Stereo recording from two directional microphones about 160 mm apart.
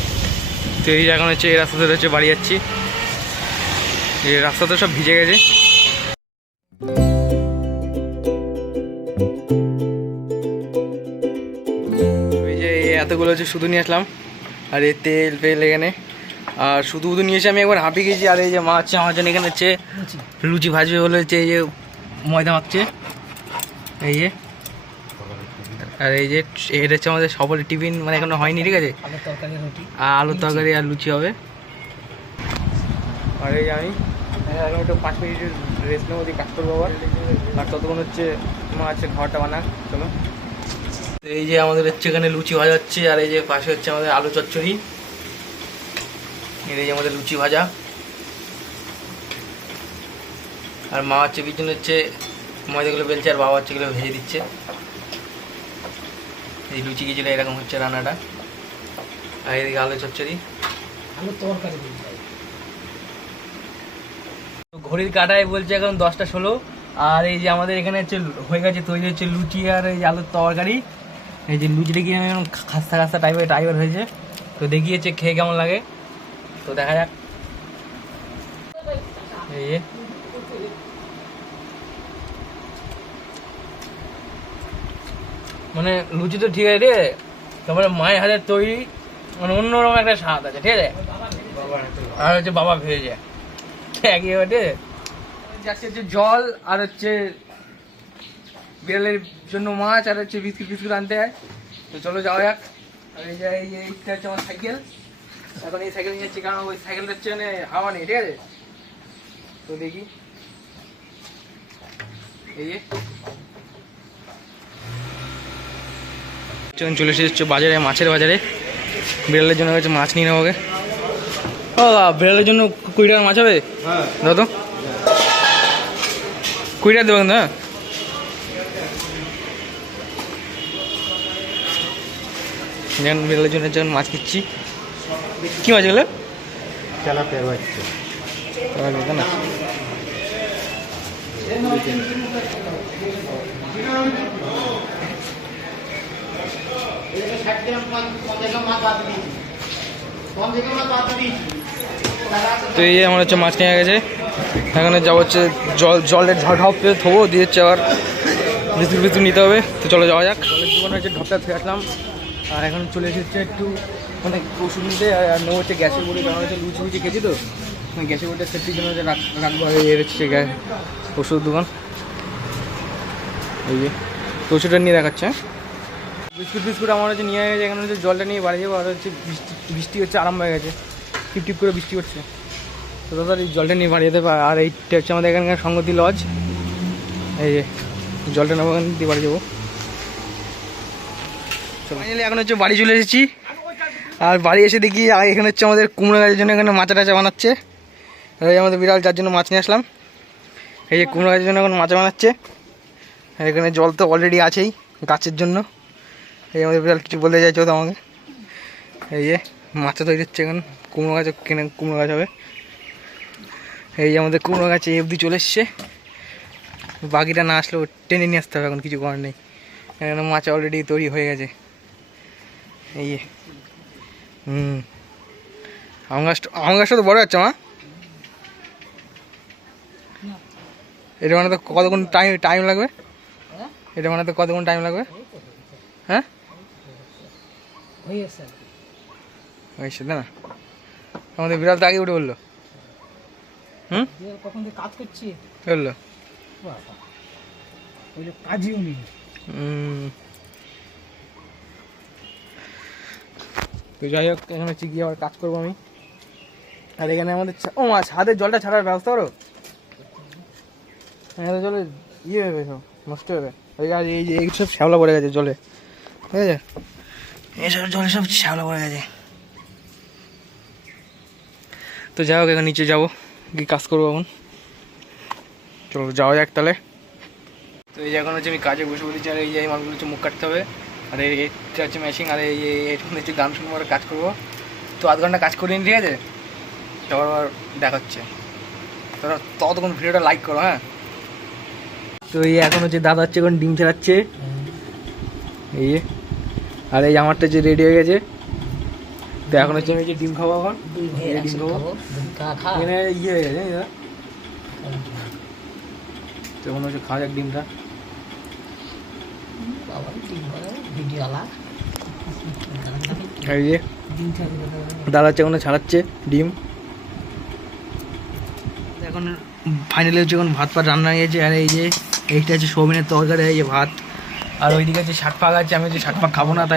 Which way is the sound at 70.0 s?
10° right (ahead or behind).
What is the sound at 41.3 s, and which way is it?
Speech, centre (ahead or behind).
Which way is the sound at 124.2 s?
20° left (ahead or behind).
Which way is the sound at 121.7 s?
25° left (ahead or behind).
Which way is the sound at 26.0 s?
Centre (ahead or behind).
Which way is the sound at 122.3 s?
55° left (ahead or behind).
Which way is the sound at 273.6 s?
30° left (ahead or behind).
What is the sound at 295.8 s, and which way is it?
Speech, 10° right (ahead or behind).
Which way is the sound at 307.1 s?
15° left (ahead or behind).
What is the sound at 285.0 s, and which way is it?
Speech, 10° right (ahead or behind).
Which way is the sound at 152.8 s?
10° left (ahead or behind).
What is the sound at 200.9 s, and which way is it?
Speech, 5° left (ahead or behind).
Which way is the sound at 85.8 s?
5° left (ahead or behind).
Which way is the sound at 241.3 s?
5° right (ahead or behind).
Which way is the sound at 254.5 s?
25° left (ahead or behind).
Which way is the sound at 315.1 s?
Centre (ahead or behind).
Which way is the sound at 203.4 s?
5° left (ahead or behind).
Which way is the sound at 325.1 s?
15° right (ahead or behind).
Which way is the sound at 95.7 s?
5° left (ahead or behind).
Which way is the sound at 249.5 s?
Centre (ahead or behind).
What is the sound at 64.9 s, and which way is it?
A man's voice, centre (ahead or behind).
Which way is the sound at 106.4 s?
5° left (ahead or behind).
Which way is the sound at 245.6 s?
5° right (ahead or behind).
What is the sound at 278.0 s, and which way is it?
A man's voice, 5° right (ahead or behind).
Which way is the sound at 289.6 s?
5° right (ahead or behind).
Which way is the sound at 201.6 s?
25° left (ahead or behind).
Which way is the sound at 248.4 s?
75° left (ahead or behind).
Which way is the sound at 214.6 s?
20° left (ahead or behind).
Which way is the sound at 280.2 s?
5° right (ahead or behind).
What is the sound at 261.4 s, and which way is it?
Speech, 25° left (ahead or behind).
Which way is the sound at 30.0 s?
Centre (ahead or behind).